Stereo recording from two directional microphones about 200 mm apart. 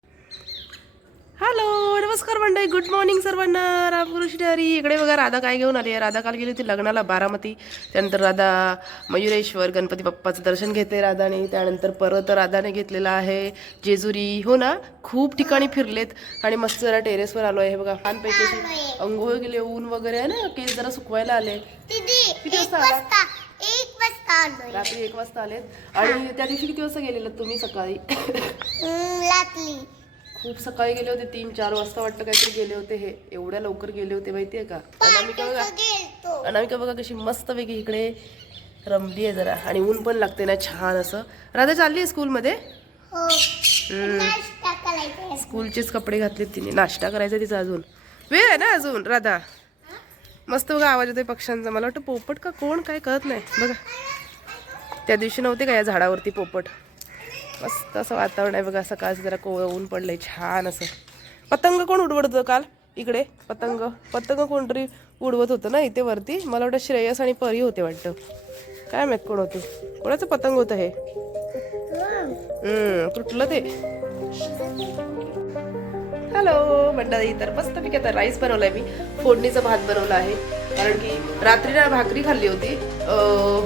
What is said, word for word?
Hello, नमस्कार मंडळी, good morning सर्वांना. रामकृष्ण हरी. इकडे बघा राधा काय घेऊन आली आहे. राधा काल गेली होती लग्नाला बारामती. त्यानंतर राधा मयुरेश्वर गणपती बाप्पाचं दर्शन घेते राधाने. त्यानंतर परत राधाने घेतलेला आहे जेजुरी. हो ना, खूप ठिकाणी फिरलेत आणि मस्त जरा टेरेसवर आलो आहे. हे बघा छानपैकी अंघोळ गेले, ऊन वगैरे आहे ना, केस जरा सुकवायला आले. किती वाजता आला? एक वाजता आलो. रात्री एक वाजता आलेत. आणि त्या दिवशी किती वाजता गेलेलात तुम्ही? सकाळी रात्री खूप सकाळी गेले होते, तीन चार वाजता वाटतं काहीतरी गेले होते. हे एवढ्या लवकर गेले होते माहितीये का. अनामिका बघा, अनामिका बघा कशी मस्त पैकी इकडे रमली आहे जरा. आणि ऊन पण लागते ना छान असं. राधा चालली आहे स्कूलमध्ये. स्कूलचेच कपडे घातलेत तिने. नाश्ता करायचा तिचा अजून वेळ आहे ना अजून. राधा मस्त बघा आवाज येतोय पक्ष्यांचा. मला वाटतं पोपट का कोण काय कळत नाही. बघा त्या दिवशी नव्हते का या झाडावरती पोपट. मस्त असं वातावरण आहे बघा. सकाळचं जरा कोवळं ऊन पडलंय छान असं. पतंग कोण उडवत होतं काल इकडे? पतंग पतंग कोणतरी उडवत होतं ना इथे वरती. मला वाटतं श्रेयस आणि परी होते वाटतं. काय माहित कोण होते. कोणाचं पतंग होतं हे? हम्म तुटलं ते. हॅलो मंडळी, तर मस्तपैकी आता राईस बनवलाय मी. फोडणीचा भात बनवला आहे कारण की रात्री ना भाकरी खाल्ली होती.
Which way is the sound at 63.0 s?
10° left (ahead or behind).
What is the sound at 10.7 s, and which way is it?
Speech, 5° right (ahead or behind).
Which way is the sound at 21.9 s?
55° left (ahead or behind).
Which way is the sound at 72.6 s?
5° left (ahead or behind).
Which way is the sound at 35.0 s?
40° left (ahead or behind).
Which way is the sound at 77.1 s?
Centre (ahead or behind).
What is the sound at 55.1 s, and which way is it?
A woman's voice, 5° left (ahead or behind).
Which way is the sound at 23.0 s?
5° left (ahead or behind).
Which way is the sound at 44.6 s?
20° left (ahead or behind).